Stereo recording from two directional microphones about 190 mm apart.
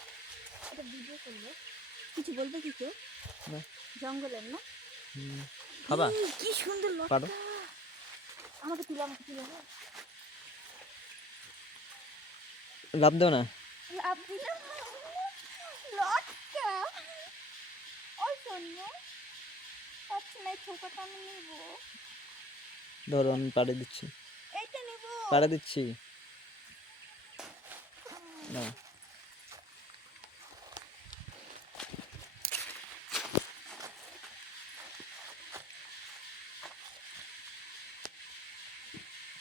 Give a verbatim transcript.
এটা ভিডিও করব। কিছু বলবে কি কেউ? না। জঙ্গলের না? হুম। খাবা? কি সুন্দর লতা। আমাকে তুলে আমাকে তুলে দাও। লাভ দাও না। লাভ দিলাম। লতা। ওই শোনো। পাচ্ছি না ছোটটা আমি নেব। ধরো আমি পাড়ে দিচ্ছি। এইটা নেব। পাড়ে দিচ্ছি। না।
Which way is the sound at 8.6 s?
20° right (ahead or behind).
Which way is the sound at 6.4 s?
60° right (ahead or behind).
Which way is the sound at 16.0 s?
Centre (ahead or behind).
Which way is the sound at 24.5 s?
Centre (ahead or behind).